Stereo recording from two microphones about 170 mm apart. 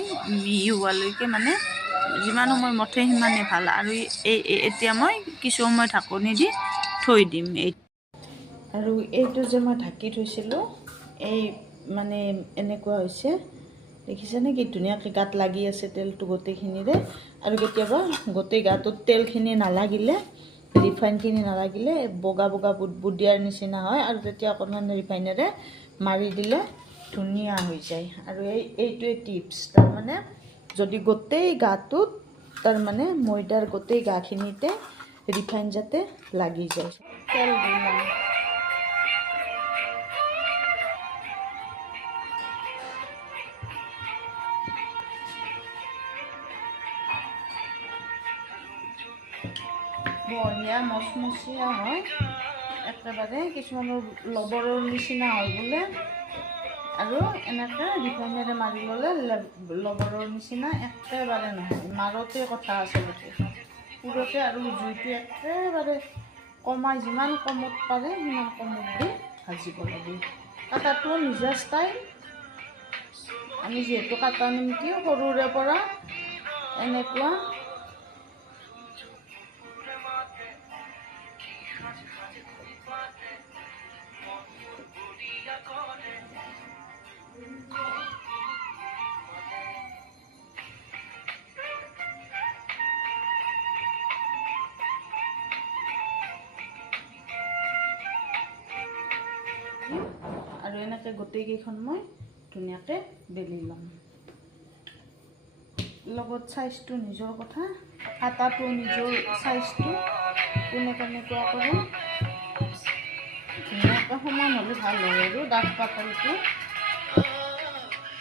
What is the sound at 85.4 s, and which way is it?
Music, 55° right (ahead or behind).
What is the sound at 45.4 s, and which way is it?
Music, 50° right (ahead or behind).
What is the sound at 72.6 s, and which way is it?
Music, 50° right (ahead or behind).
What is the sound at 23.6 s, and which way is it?
A woman's voice, 30° right (ahead or behind).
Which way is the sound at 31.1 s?
25° right (ahead or behind).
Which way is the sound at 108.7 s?
50° right (ahead or behind).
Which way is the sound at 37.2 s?
50° right (ahead or behind).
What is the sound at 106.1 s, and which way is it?
Speech, 20° right (ahead or behind).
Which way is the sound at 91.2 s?
50° right (ahead or behind).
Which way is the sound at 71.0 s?
50° right (ahead or behind).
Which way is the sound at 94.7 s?
50° right (ahead or behind).